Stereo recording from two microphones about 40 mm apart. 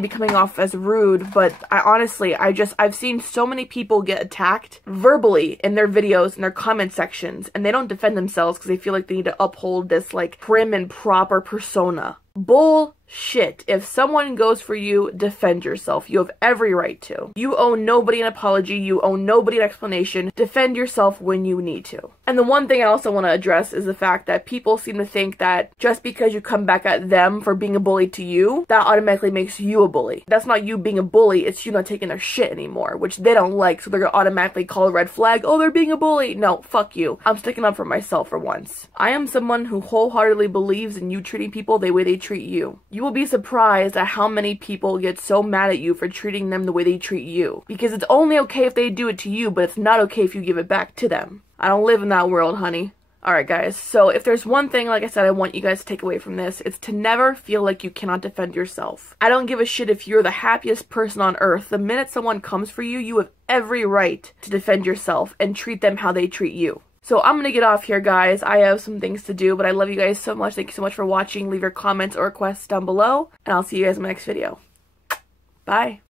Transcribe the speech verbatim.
be coming off as rude, but I honestly, I just, I've seen so many people get attacked verbally in their videos, in their comment sections, and they don't defend themselves because they feel like they need to uphold this like prim and proper persona. Bullshit. If someone goes for you, defend yourself. You have every right to. You owe nobody an apology. You owe nobody an explanation. Defend yourself when you need to. And the one thing I also want to address is the fact that people seem to think that just because you come back at them for being a bully to you, that automatically makes you a bully. That's not you being a bully, it's you not taking their shit anymore, which they don't like, so they're gonna automatically call a red flag, oh, they're being a bully. No, fuck you. I'm sticking up for myself for once. I am someone who wholeheartedly believes in you treating people the way they treat you. You will be surprised at how many people get so mad at you for treating them the way they treat you. Because it's only okay if they do it to you, but it's not okay if you give it back to them. I don't live in that world, honey. Alright guys, so if there's one thing, like I said, I want you guys to take away from this, it's to never feel like you cannot defend yourself. I don't give a shit if you're the happiest person on earth. The minute someone comes for you, you have every right to defend yourself and treat them how they treat you. So I'm gonna get off here, guys. I have some things to do, but I love you guys so much. Thank you so much for watching. Leave your comments or requests down below, and I'll see you guys in my next video. Bye.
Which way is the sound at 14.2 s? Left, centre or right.
Left.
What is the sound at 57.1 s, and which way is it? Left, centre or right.
Speech, left.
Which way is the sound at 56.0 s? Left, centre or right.
Centre.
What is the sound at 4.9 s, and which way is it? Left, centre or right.
A woman's voice, left.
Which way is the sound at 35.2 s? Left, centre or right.
Left.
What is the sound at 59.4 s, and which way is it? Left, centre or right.
Speech, centre.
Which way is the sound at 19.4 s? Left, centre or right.
Left.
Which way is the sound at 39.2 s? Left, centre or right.
Left.